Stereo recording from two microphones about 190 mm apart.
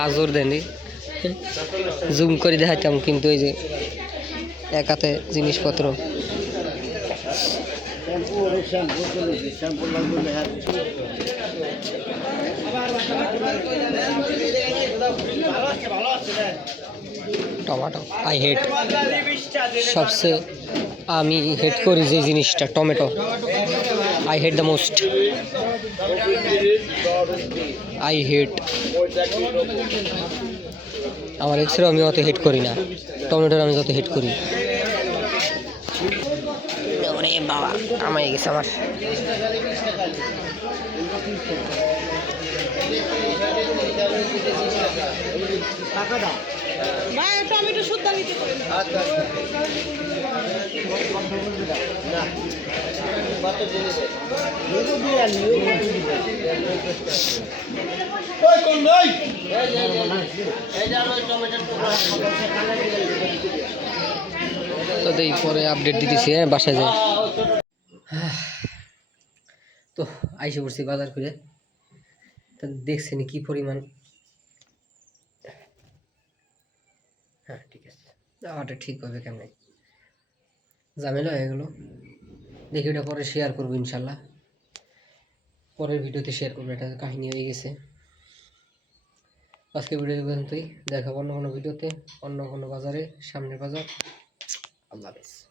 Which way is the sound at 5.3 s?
5° right (ahead or behind).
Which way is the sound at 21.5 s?
20° right (ahead or behind).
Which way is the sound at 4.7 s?
5° left (ahead or behind).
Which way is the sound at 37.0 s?
10° right (ahead or behind).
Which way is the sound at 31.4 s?
10° right (ahead or behind).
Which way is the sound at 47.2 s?
50° right (ahead or behind).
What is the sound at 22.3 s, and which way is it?
Speech, 5° right (ahead or behind).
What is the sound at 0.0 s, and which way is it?
Speech, 5° right (ahead or behind).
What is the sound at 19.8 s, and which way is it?
Speech, 15° right (ahead or behind).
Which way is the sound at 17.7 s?
10° right (ahead or behind).